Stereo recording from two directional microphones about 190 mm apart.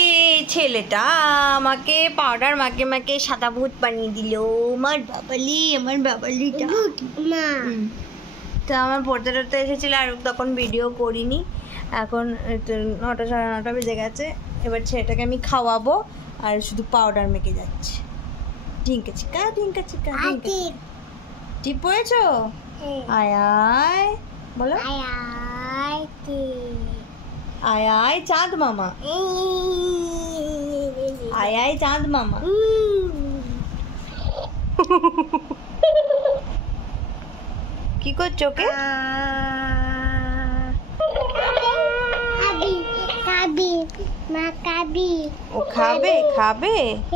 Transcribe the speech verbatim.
ছেলেটা আমাকে পাউডার মাকে মাকে সাদা ভূত বানিয়ে দিল। আমার বাবালি আমার বাবালিটা মা তো আমার পড়তে টড়তে এসেছিল আর তখন ভিডিও করিনি। এখন নটা সাড়ে নটা বেজে গেছে। এবার ছেলেটাকে আমি খাওয়াবো আর শুধু পাউডার মেখে যাচ্ছে। ঢিঙ্কা চিকা ঢিঙ্কা চিকা টিপ পড়েছ? আয় আয় বলো আয় আয় চাঁদ মামা আয় আয় চাঁদ মামা। কি করছো কে? ও খাবে খাবে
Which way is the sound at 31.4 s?
30° left (ahead or behind).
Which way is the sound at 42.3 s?
25° left (ahead or behind).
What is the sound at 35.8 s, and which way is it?
Bird, 5° left (ahead or behind).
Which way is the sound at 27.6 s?
35° left (ahead or behind).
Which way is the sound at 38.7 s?
15° left (ahead or behind).